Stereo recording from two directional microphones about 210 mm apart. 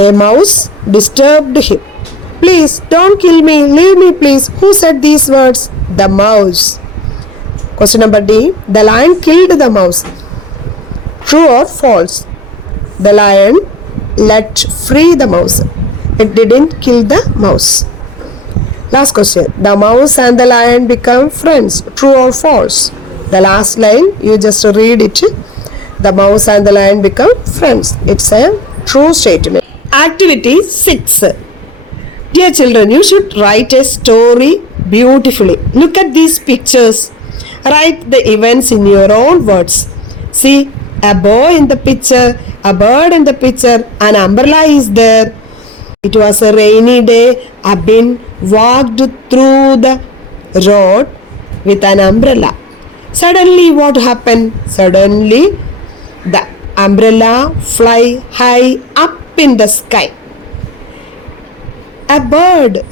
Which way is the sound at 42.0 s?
25° left (ahead or behind).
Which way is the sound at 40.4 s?
25° left (ahead or behind).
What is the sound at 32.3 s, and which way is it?
A woman's voice, 25° left (ahead or behind).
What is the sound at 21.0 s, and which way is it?
A woman's voice, 20° left (ahead or behind).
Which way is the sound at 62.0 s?
30° left (ahead or behind).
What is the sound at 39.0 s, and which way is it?
Speech, 40° left (ahead or behind).